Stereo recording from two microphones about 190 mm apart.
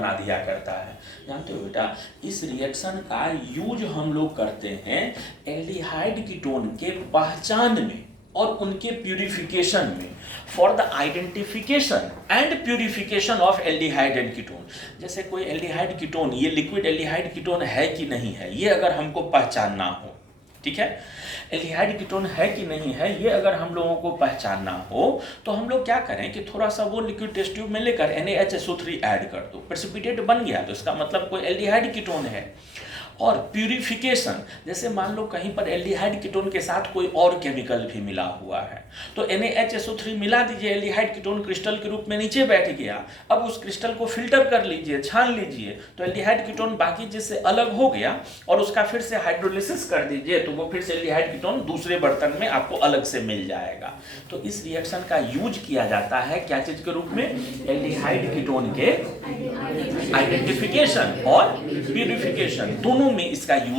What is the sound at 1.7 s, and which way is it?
Speech, 20° left (ahead or behind).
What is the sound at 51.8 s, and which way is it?
Speech, 5° left (ahead or behind).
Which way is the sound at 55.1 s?
Centre (ahead or behind).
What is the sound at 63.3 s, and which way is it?
Speech, centre (ahead or behind).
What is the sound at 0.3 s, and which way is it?
Speech, 15° left (ahead or behind).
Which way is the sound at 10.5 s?
5° left (ahead or behind).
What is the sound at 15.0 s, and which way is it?
Speech, centre (ahead or behind).